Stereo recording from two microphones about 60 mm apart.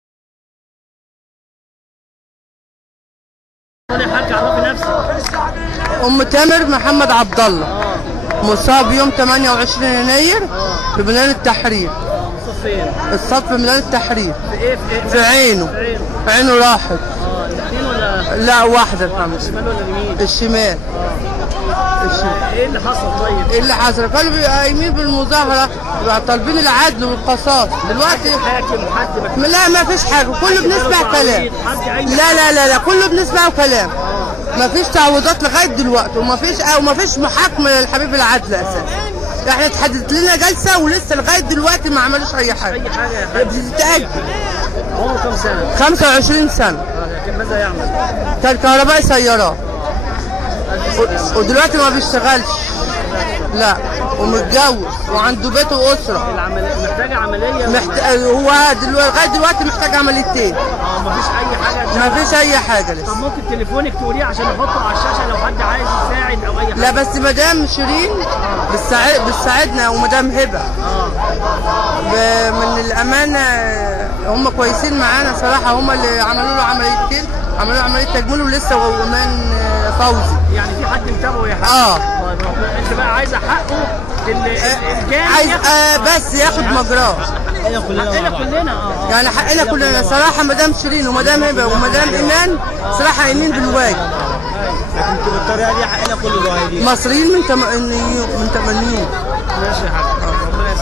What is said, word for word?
حاج عرفي نفسك. ام تامر محمد عبد الله. اه مصاب يوم ثمانية وعشرين يناير اه في ميدان التحرير. الصف فين؟ الصف في ميدان التحرير. في ايه في ايه؟ في عينه. في عينه. عينه راحت. اه الاثنين ولا؟ لا واحده الحمد. الشمال ولا اليمين؟ الشمال. اه الشمال. ايه اللي حصل طيب؟ ايه اللي حصل؟ كانوا قايمين بالمظاهره طالبين العدل والقصاص. دلوقتي حاكم حد ما لا ما فيش حاجه، كله بنسمع كلام. لا لا لا لا كله بنسمع كلام. ما فيش تعويضات لغايه دلوقتي وما فيش او ما فيش محاكمه للحبيب العدل اساسا. احنا اتحددت لنا جلسه ولسه لغايه دلوقتي ما عملوش اي حاجه. اي حاجه يا حاج. بتتاجل. عمره كام سنه؟ خمسة وعشرين سنه. اه كان ماذا يعمل؟ كان كهربائي سيارات. ودلوقتي ما بيشتغلش. لا ومتجوز وعنده بيت واسره. العمليه محتاجه عمليه محتاج هو دلوقتي لغايه دلوقتي محتاج عمليتين. اه مفيش اي حاجه. مفيش اي حاجه لسه. طب ممكن تليفونك تقوليه عشان نحطه على الشاشه لو حد عايز يساعد او اي حاجه؟ لا بس مدام شيرين آه. بتساعد بتساعدنا ومدام هبه اه من الامانه هم كويسين معانا صراحه. هم اللي عملوا له عمليتين، عملوا له عمليه تجميل ولسه ومان فوزي. يعني في حد متابعه يا حاج؟ اه انت بقى عايزه حقه الجاني عايز آه بس ياخد مجراه. حقنا كلنا حقنا كلنا اه يعني حقنا كلنا صراحه. مدام شيرين ومدام هبه ومدام ايمان صراحه قايمين بالواجب. لكن بالطريقه دي حقنا كل الواحدين مصريين من تمانين من تمانين. ماشي يا حاج.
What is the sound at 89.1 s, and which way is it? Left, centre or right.
A man's voice, right.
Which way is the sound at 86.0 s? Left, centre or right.
Right.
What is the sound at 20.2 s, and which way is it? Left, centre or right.
Speech, right.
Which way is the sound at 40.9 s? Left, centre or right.
Right.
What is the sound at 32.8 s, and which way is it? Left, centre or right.
A man's voice, right.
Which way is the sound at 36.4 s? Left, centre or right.
Right.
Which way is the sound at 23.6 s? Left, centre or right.
Right.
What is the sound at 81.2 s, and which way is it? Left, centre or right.
Speech, centre.